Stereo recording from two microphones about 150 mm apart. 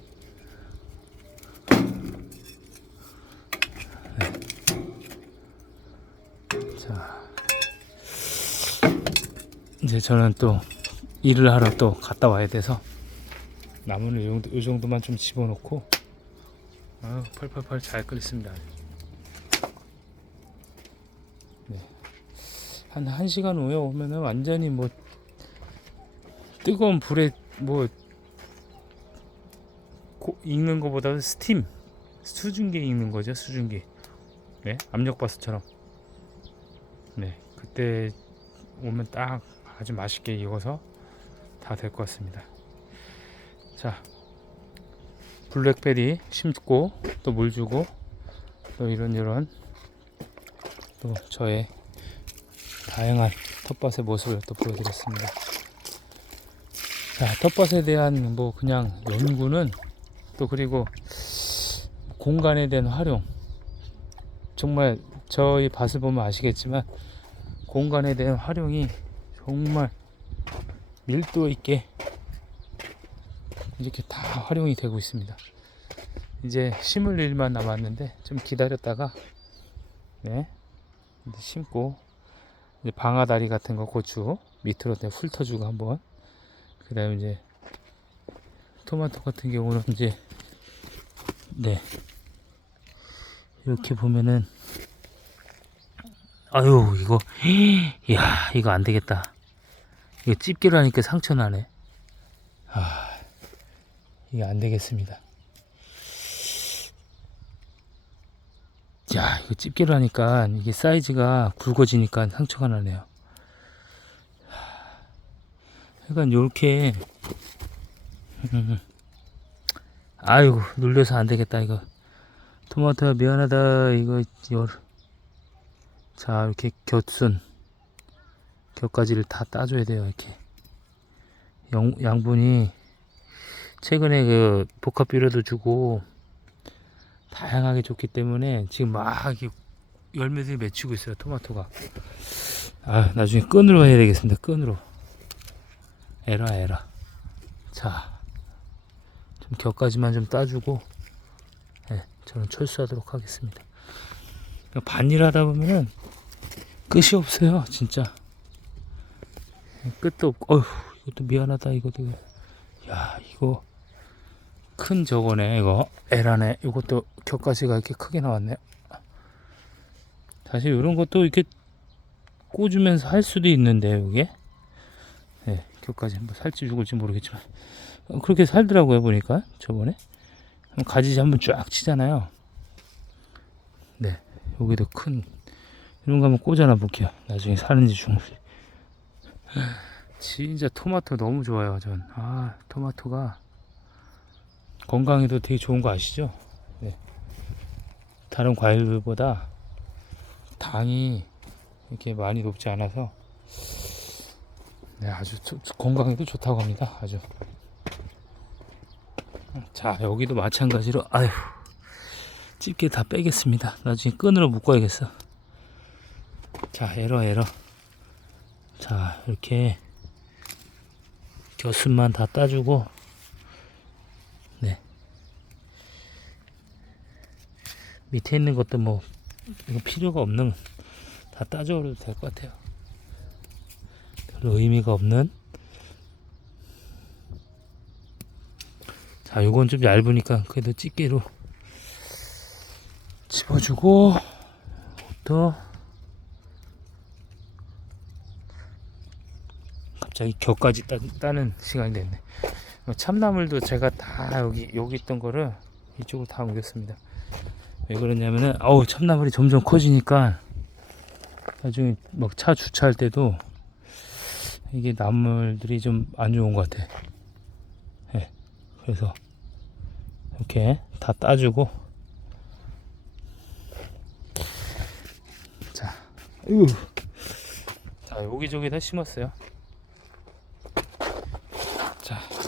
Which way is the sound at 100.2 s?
20° left (ahead or behind).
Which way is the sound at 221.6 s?
90° left.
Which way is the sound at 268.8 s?
45° left (ahead or behind).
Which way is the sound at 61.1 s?
25° left (ahead or behind).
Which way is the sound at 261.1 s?
40° right (ahead or behind).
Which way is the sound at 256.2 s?
30° left (ahead or behind).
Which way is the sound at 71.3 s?
30° left (ahead or behind).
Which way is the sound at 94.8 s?
75° right (ahead or behind).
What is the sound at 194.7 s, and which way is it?
Speech, 45° left (ahead or behind).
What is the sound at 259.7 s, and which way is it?
Speech, 35° left (ahead or behind).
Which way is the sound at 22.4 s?
35° left (ahead or behind).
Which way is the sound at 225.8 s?
35° left (ahead or behind).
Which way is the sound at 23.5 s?
35° left (ahead or behind).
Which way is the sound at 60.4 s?
20° left (ahead or behind).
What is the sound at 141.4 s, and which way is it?
Speech, 35° left (ahead or behind).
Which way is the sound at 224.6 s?
30° left (ahead or behind).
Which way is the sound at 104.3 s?
65° left (ahead or behind).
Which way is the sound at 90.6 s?
45° left (ahead or behind).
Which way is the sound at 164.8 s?
35° left (ahead or behind).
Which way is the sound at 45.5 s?
25° left (ahead or behind).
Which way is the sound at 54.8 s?
30° right (ahead or behind).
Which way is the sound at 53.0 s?
45° left (ahead or behind).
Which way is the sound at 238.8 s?
80° left.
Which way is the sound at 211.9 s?
20° left (ahead or behind).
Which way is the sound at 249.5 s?
50° left (ahead or behind).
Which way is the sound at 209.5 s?
35° left (ahead or behind).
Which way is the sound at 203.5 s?
35° left (ahead or behind).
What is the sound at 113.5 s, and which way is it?
Gasp, 30° left (ahead or behind).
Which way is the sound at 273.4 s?
50° left (ahead or behind).